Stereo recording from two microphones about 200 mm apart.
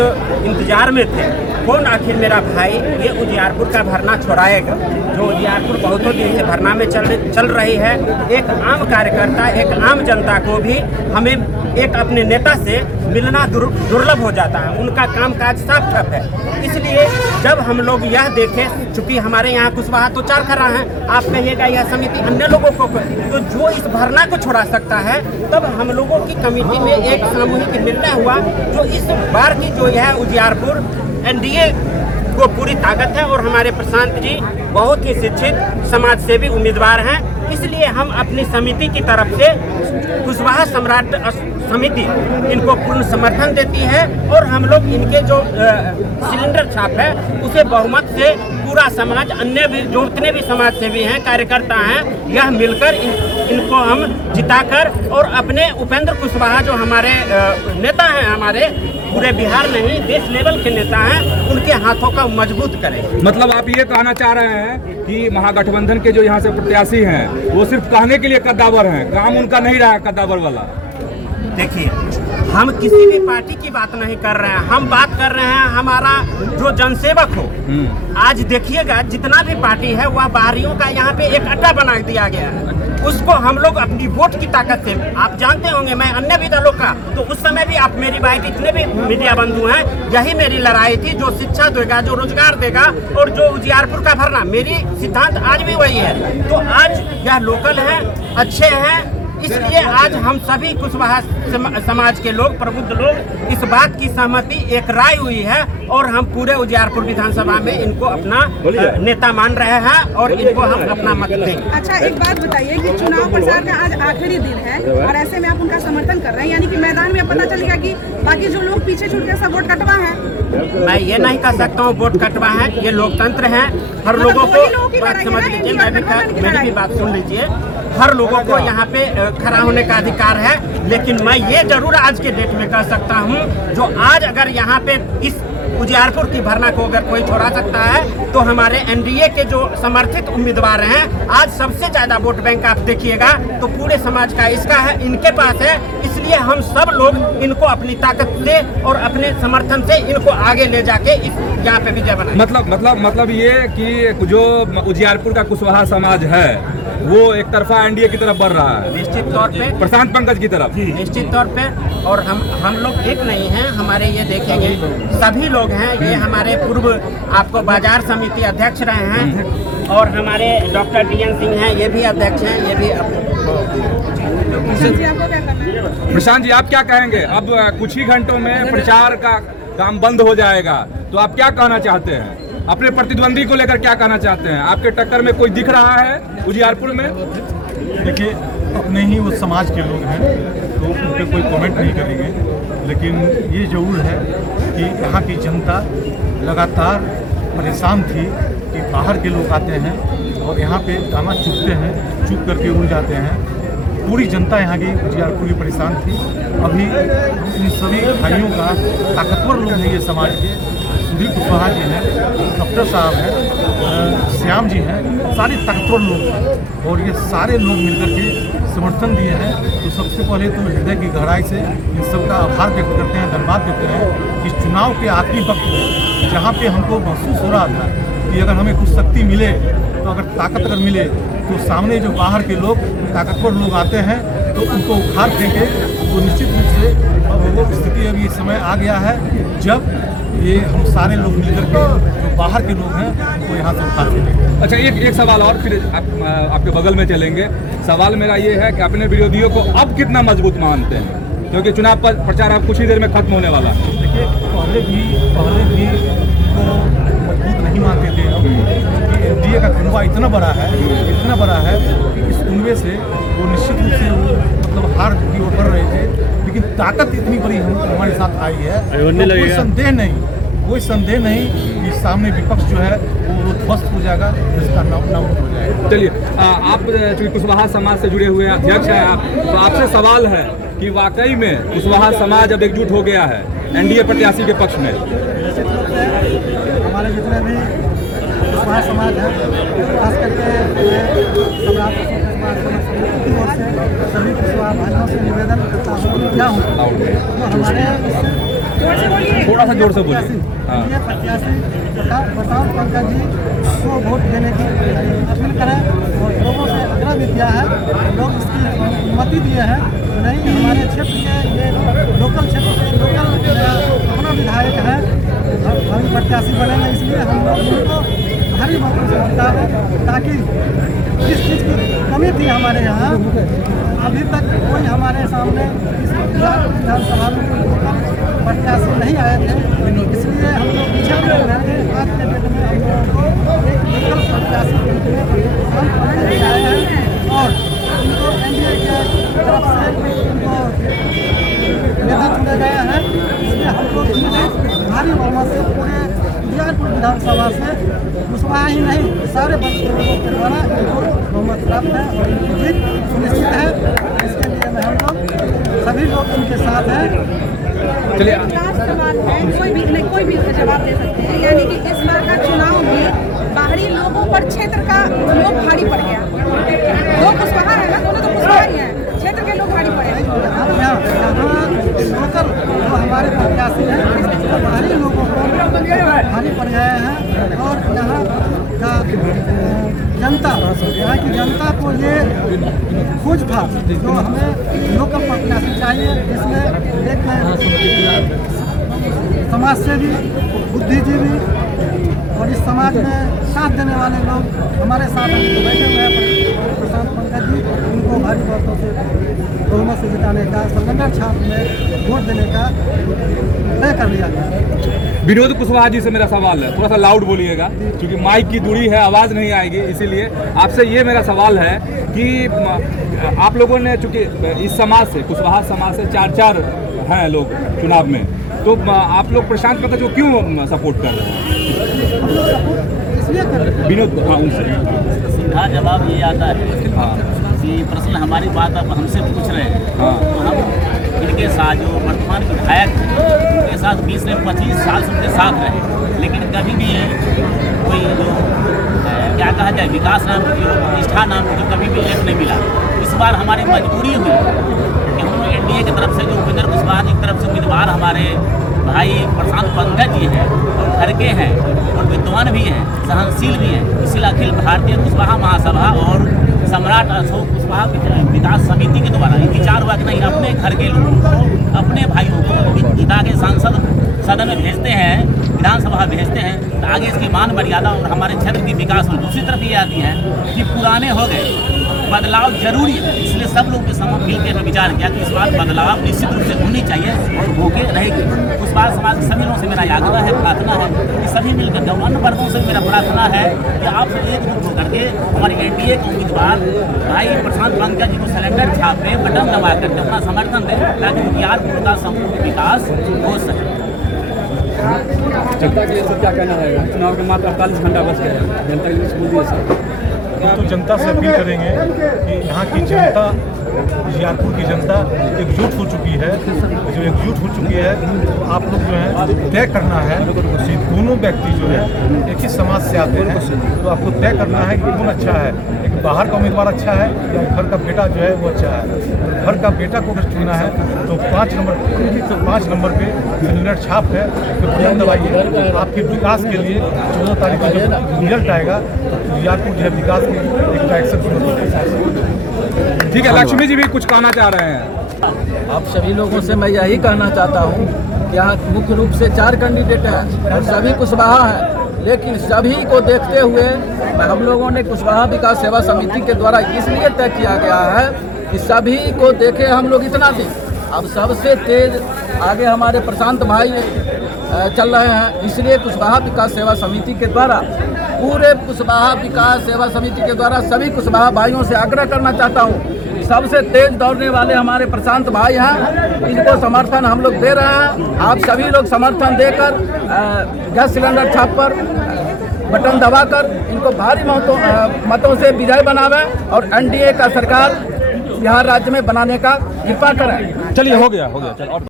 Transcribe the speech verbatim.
इंतजार में थे कौन आखिर मेरा भाई ये उजियारपुर का भरना छोड़ाएगा, जो उजियारपुर बहुतों दिन से भरना में चल चल रही है। एक आम कार्यकर्ता, एक आम जनता को भी हमें एक अपने नेता से मिलना दुर्लभ हो जाता है, उनका कामकाज साफ ठप है। इसलिए जब हम लोग यह देखें, चूँकि हमारे यहाँ कुशवाहा तो चार खरा हैं, आप कहिएगा यह समिति अन्य लोगों को, तो जो इस भरना को छोड़ा सकता है, तब हम लोगों की कमेटी में एक सामूहिक निर्णय हुआ जो इस बार की जो यह उजियारपुर एनडीए को पूरी ताकत है और हमारे प्रशांत जी बहुत ही शिक्षित समाज सेवी उम्मीदवार हैं, इसलिए हम अपनी समिति की तरफ से कुशवाहा सम्राट समिति इनको पूर्ण समर्थन देती है और हम लोग इनके जो सिलेंडर छाप है उसे बहुमत से पूरा समाज, अन्य भी जो जितने भी समाज सेवी हैं, कार्यकर्ता हैं, यह मिलकर इन, इनको हम जिताकर और अपने उपेंद्र कुशवाहा जो हमारे नेता हैं, हमारे पूरे बिहार नहीं देश लेवल के नेता हैं, उनके हाथों का मजबूत करें। मतलब आप ये कहना चाह रहे हैं कि महागठबंधन के जो यहाँ से प्रत्याशी हैं वो सिर्फ कहने के लिए कद्दावर हैं, काम उनका नहीं रहा कद्दावर वाला। देखिए, हम किसी भी पार्टी की बात नहीं कर रहे हैं, हम बात कर रहे हैं हमारा जो जनसेवक हो। आज देखिएगा जितना भी पार्टी है वह बाहरियों का यहाँ पे एक अड्डा बना दिया गया है, उसको हम लोग अपनी वोट की ताकत से, आप जानते होंगे मैं अन्य भी दलों का, तो उस समय भी आप मेरी भाई जितने भी मीडिया बंधु हैं, यही मेरी लड़ाई थी, जो शिक्षा देगा, जो रोजगार देगा और जो उजियारपुर का भरना, मेरी सिद्धांत आज भी वही है। तो आज यह लोकल है, अच्छे हैं, इसलिए आज हम सभी कुशवाहा समाज के लोग, प्रबुद्ध लोग, इस बात की सहमति एक राय हुई है और हम पूरे उजियारपुर विधानसभा में इनको अपना नेता मान रहे हैं और इनको हम अपना मत देंगे। अच्छा, एक बात बताइए कि चुनाव प्रचार का आज आखिरी दिन है और ऐसे में आप उनका समर्थन कर रहे हैं, यानी कि मैदान में पता चलेगा कि बाकी जो लोग पीछे छूट के सब वोट कटवा है। मैं ये नहीं कह सकता हूँ वोट कटवा है, ये लोकतंत्र है, हर लोगों को बात समझ लीजिए, मैं भी मेरी भी बात सुन लीजिए, हर लोगों को यहाँ पे खड़ा होने का अधिकार है। लेकिन मैं ये जरूर आज के डेट में कह सकता हूँ, जो आज अगर यहाँ पे इस उजियारपुर की भरना को अगर कोई छोड़ा सकता है तो हमारे एनडीए के जो समर्थित उम्मीदवार हैं, आज सबसे ज्यादा वोट बैंक आप देखिएगा तो पूरे समाज का इसका है, इनके पास है। इसलिए हम सब लोग इनको अपनी ताकत से और अपने समर्थन से इनको आगे ले जाके इस यहाँ पे विजय बनाए। मतलब मतलब मतलब ये कि जो उजियारपुर का कुशवाहा समाज है वो एक तरफा एनडीए की तरफ बढ़ रहा है, निश्चित तौर पे प्रशांत पंकज की तरफ, निश्चित तौर पे। और हम हम लोग एक नहीं हैं, हमारे ये देखेंगे सभी लोग हैं। ये हमारे पूर्व आपको बाजार समिति अध्यक्ष रहे हैं और हमारे डॉक्टर डी एन सिंह हैं, ये भी अध्यक्ष हैं, ये भी। प्रशांत जी आप क्या कहेंगे? अब कुछ ही घंटों में प्रचार का काम बंद हो जाएगा, तो आप क्या कहना चाहते हैं? अपने प्रतिद्वंदी को लेकर क्या कहना चाहते हैं? आपके टक्कर में कोई दिख रहा है उजियारपुर में? देखिए अपने ही वो समाज के लोग हैं तो उन पर कोई कमेंट नहीं करेंगे, लेकिन ये जरूर है कि यहाँ की जनता लगातार परेशान थी कि बाहर के लोग आते हैं और यहाँ पे दाना चुगते हैं, चुग करके उड़ जाते हैं। पूरी जनता यहाँ की उजियारपुर की परेशान थी। अभी इन सभी भाइयों का ताकतवर लोग हैं ये समाज के, सुदीप कुशवाहा जी हैं, डॉक्टर साहब हैं, श्याम जी हैं, सारे ताकतवर लोग हैं और ये सारे लोग मिलकर के समर्थन दिए हैं। तो सबसे पहले तो हृदय की गहराई से इन सबका आभार व्यक्त करते हैं, धन्यवाद देते हैं कि चुनाव के आखिरी वक्त में जहाँ पे हमको महसूस हो रहा था कि अगर हमें कुछ शक्ति मिले, तो अगर ताकत अगर मिले, तो सामने जो बाहर के लोग ताकतवर लोग आते हैं तो उनको उखाड़ फेंके। तो निश्चित रूप से वो स्थिति अभी समय आ गया है जब ये हम सारे लोग मिलकर के जो बाहर के लोग हैं वो यहाँ से उखाड़ फेंकेंगे। अच्छा एक एक सवाल और फिर आप, आपके बगल में चलेंगे। सवाल मेरा ये है कि अपने विरोधियों को अब कितना मजबूत मानते हैं, क्योंकि चुनाव पर प्रचार अब कुछ ही देर में खत्म होने वाला है। देखिए पहले भी पहले भी उनको मजबूत नहीं मानते थे, क्योंकि एनडीए का कुनबा इतना बड़ा है इतना बड़ा है कि इस कुनबे से वो निश्चित रूप से वो मतलब हार की ओर बढ़ रहे थे। लेकिन ताकत इतनी बड़ी हम हमारे साथ आई है, तो कोई संदेह नहीं कोई संदेह नहीं कि सामने विपक्ष जो है वो ध्वस्त हो जाएगा, इसका नाम हो जाएगा। चलिए आप कुशवाहा समाज से जुड़े हुए अध्यक्ष हैं आप, तो आपसे सवाल है कि वाकई में कुशवाहा समाज अब एकजुट हो गया है एनडीए प्रत्याशी के पक्ष में? हमारे जितने भी कुशवाहा समाज है, खास करके सभी कुशवाहा भाइयों से निवेदन करता हूँ, क्या हूँ तो हमारे थोड़ा सा जोर से बोलिए। प्रशांत पंकज जी को वोट देने की अपील करें और लोगों से आग्रह भी किया है, लोग इसकी अनुमति दिए हैं। नहीं, हमारे क्षेत्र के ये लोकल क्षेत्र के लोकल अपना विधायक हैं, हम प्रत्याशी बनेंगे, इसलिए हम लोग उनको भारी मतों से जीता है, ताकि जिस चीज़ की कमी थी हमारे यहाँ अभी तक कोई हमारे सामने इस विधानसभा में प्रत्याशी नहीं आए थे, इसलिए हम लोग पीछे रह रहे थे। आज के डेट में हम लोगों को एक लोकल प्रत्याशी के लिए आए हैं और उनको एनडीए के तरफ से उनको नेता चुने गए हैं, इसलिए हम लोग भारी बहुमत से पूरे उजियारपुर विधानसभा से कुशवाहा ही नहीं सारे वर्ग के लोगों के द्वारा इनको बहुमत प्राप्त है और इनकी जीत सुनिश्चित है। इसके लिए मैं हम लोग सभी लोग उनके साथ हैं। चलिए सवाल है, कोई भी नहीं, कोई भी जवाब दे सकते हैं, यानी कि इस बार का चुनाव में बाहरी लोगों पर क्षेत्र का लोग भारी पड़ गया। दो कुशवाहा है ना, दोनों तो कुशवाहा ही है, क्षेत्र के लोग भारी पड़े हैं। लोकल जो हमारे प्रत्याशी हैं बाहरी लोगों को भारी पड़ गए हैं और यहाँ का जनता यहाँ की जनता को ये खोज था जो हमें लोकल प्रत्याशी चाहिए, जिसमें एक समाज सेवी, बुद्धिजीवी और इस समाज में साथ देने वाले लोग हमारे साथ बैठे हुए हैं। प्रशांत पंकज जी, उनको भारी बातों से बहुमत से जिताने का, संगठन छात्र में वोट देने का तय कर लिया गया। विनोद कुशवाहा जी से मेरा सवाल है, थोड़ा सा लाउड बोलिएगा क्योंकि माइक की दूरी है, आवाज़ नहीं आएगी, इसीलिए आपसे ये मेरा सवाल है कि आप लोगों ने चूँकि इस समाज से, कुशवाहा समाज से चार चार हैं लोग चुनाव में, तो आप लोग प्रशांत पंकज को क्यों सपोर्ट कर रहे हैं? इसलिए कर रहे हैं विनोद, हाँ उनसे सीधा जवाब ये आता है हाँ कि प्रश्न हमारी बात आप हमसे पूछ रहे हैं हाँ तो हम इनके साथ जो वर्तमान विधायक उनके साथ बीस से पच्चीस साल से उनके साथ रहे, लेकिन कभी भी कोई जो क्या कहा जाए विकास नाम की जो प्रतिष्ठा नाम की जो कभी भी लेख नहीं मिला। इस बार हमारी मजबूरी हुई कि हम लोग एनडीए की तरफ से जो उपेंद्र कुशवाहा की तरफ से उम्मीदवार हमारे भाई प्रशांत पंकज जी हैं और घर के हैं और विद्वान भी हैं, सहनशील भी हैं, इसलिए अखिल भारतीय कुशवाहा महासभा और सम्राट अशोक कुशवाहा विकास समिति के द्वारा ये विचार हुआ कि नहीं, अपने घर के लोगों को, अपने भाइयों को जिता के सांसद सदन में भेजते हैं, विधानसभा भेजते हैं, तो आगे इसकी मान मर्यादा और हमारे क्षेत्र की विकास होगी। दूसरी तरफ ये आती है कि पुराने हो गए, बदलाव जरूरी है, इसलिए सब लोग के समूह मिलकर विचार किया कि इस बार बदलाव निश्चित रूप से होनी चाहिए और होके रहेगी। उस बार समाज के सभी लोगों से मेरा आग्रह है, प्रार्थना है कि सभी मिलकर अन्य वर्गों से मेरा प्रार्थना है कि आप सब एक रूप होकर के हमारे एनडीए के उम्मीदवार भाई प्रशांत पंकज जी को सिलेंडर छाप में बटन दबा करके अपना समर्थन दें ताकि उजियारपुर का संपूर्ण विकास हो सके। जनता के लिए क्या कहना है? चुनाव के मात्र अड़तालीस घंटा बच गए, जनता के लिए तो जनता से अपील करेंगे कि यहाँ की जनता, उजियारपुर की जनता एकजुट हो चुकी है। जो एकजुट हो चुकी है तो आप लोग जो है तय करना है कि दोनों व्यक्ति जो है एक ही समाज से आते हैं, तो आपको तय करना है कि कौन अच्छा है, एक बाहर का उम्मीदवार अच्छा है या घर का बेटा जो है वो अच्छा है। घर का बेटा को अगर चुनना है तो पाँच नंबर तो पाँच नंबर पे सिलेंडर छाप है, तो बटन दबाइए। आपके विकास के लिए चौदह तारीख को जब रिजल्ट आएगा तो उजियारपुर जो है विकास की एक डायरेक्शन। ठीक है, लक्ष्मी जी भी कुछ कहना चाह रहे हैं। आप सभी लोगों से मैं यही कहना चाहता हूँ, यहाँ मुख्य रूप से चार कैंडिडेट हैं और सभी कुशवाहा हैं, लेकिन सभी को देखते हुए हम लोगों ने कुशवाहा विकास सेवा समिति के द्वारा इसलिए तय किया गया है कि सभी को देखे हम लोग इतना दें। अब सबसे तेज आगे हमारे प्रशांत भाई चल रहे हैं, इसलिए कुशवाहा विकास सेवा समिति के द्वारा पूरे कुशवाहा विकास सेवा समिति के द्वारा सभी कुशवाहा भाइयों से आग्रह करना चाहता हूँ, सबसे तेज दौड़ने वाले हमारे प्रशांत भाई हैं, इनको समर्थन हम लोग दे रहे हैं। आप सभी लोग समर्थन देकर गैस सिलेंडर छाप पर बटन दबाकर इनको भारी मतों मतों से विजय बनावे और एनडीए का सरकार बिहार राज्य में बनाने का कृपा करें। चलिए, हो गया हो गया।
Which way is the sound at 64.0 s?
65° left (ahead or behind).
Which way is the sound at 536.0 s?
15° left (ahead or behind).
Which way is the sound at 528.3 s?
5° left (ahead or behind).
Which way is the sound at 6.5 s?
10° left (ahead or behind).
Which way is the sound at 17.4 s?
15° left (ahead or behind).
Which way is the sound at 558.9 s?
25° left (ahead or behind).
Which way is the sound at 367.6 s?
60° left (ahead or behind).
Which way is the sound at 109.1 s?
10° left (ahead or behind).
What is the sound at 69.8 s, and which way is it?
A man's voice, 65° left (ahead or behind).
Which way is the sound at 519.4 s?
5° left (ahead or behind).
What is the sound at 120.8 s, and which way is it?
Speech, 10° left (ahead or behind).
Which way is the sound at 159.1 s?
15° left (ahead or behind).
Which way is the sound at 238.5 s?
Centre (ahead or behind).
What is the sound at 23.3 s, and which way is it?
Speech, 15° left (ahead or behind).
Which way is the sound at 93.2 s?
15° left (ahead or behind).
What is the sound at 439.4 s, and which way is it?
Speech, centre (ahead or behind).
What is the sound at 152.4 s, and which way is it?
Speech, 65° left (ahead or behind).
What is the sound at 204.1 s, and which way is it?
Speech, 5° left (ahead or behind).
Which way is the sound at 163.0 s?
20° left (ahead or behind).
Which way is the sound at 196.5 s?
Centre (ahead or behind).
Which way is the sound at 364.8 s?
60° left (ahead or behind).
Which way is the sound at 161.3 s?
20° left (ahead or behind).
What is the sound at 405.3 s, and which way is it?
A man's voice, 60° left (ahead or behind).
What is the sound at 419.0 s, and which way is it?
Speech, 55° left (ahead or behind).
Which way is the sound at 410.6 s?
60° left (ahead or behind).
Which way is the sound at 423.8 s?
45° left (ahead or behind).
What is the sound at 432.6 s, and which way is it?
Speech, centre (ahead or behind).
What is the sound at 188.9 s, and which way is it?
Speech, centre (ahead or behind).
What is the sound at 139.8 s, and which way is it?
A man's voice, 20° left (ahead or behind).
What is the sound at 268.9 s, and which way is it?
Speech, 55° left (ahead or behind).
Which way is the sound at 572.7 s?
15° left (ahead or behind).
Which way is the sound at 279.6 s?
55° left (ahead or behind).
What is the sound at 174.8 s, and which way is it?
Speech, 65° left (ahead or behind).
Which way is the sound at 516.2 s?
5° left (ahead or behind).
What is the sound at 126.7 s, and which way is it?
Speech, 20° left (ahead or behind).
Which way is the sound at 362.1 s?
65° left (ahead or behind).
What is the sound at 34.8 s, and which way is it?
Speech, 10° left (ahead or behind).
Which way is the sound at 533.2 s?
65° left (ahead or behind).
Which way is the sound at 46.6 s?
10° left (ahead or behind).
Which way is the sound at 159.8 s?
70° left (ahead or behind).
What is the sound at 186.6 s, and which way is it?
A man's voice, 65° left (ahead or behind).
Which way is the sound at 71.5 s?
10° left (ahead or behind).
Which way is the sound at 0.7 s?
10° left (ahead or behind).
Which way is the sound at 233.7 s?
Centre (ahead or behind).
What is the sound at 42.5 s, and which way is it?
Speech, 10° left (ahead or behind).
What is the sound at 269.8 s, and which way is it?
Speech, 5° left (ahead or behind).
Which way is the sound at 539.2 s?
20° left (ahead or behind).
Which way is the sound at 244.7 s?
60° left (ahead or behind).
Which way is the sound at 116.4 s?
60° left (ahead or behind).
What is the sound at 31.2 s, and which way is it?
Speech, 5° left (ahead or behind).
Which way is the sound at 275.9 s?
60° left (ahead or behind).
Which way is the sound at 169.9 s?
5° left (ahead or behind).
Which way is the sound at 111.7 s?
65° left (ahead or behind).